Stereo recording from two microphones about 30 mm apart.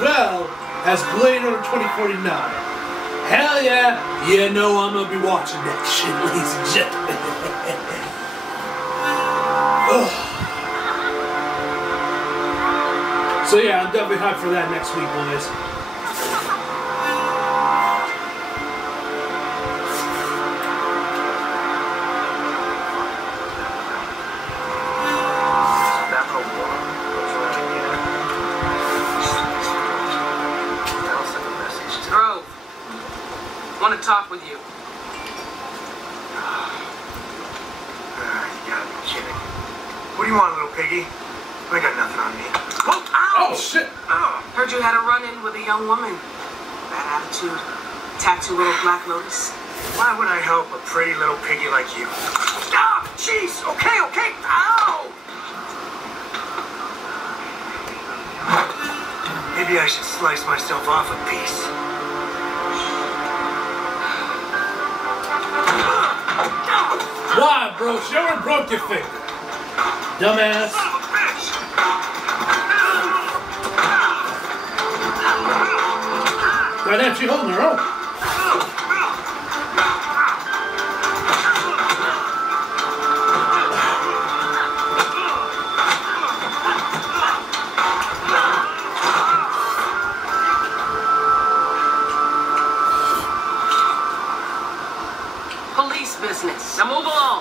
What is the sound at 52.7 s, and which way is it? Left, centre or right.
Speech, centre.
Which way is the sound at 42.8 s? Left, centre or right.
Right.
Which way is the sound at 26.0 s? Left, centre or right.
Centre.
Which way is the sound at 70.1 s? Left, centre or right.
Centre.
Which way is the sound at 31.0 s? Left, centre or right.
Centre.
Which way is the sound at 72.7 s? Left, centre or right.
Centre.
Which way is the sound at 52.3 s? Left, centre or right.
Centre.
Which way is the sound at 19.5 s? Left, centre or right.
Centre.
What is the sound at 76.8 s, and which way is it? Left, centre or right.
Speech, centre.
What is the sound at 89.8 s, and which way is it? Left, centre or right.
Music, centre.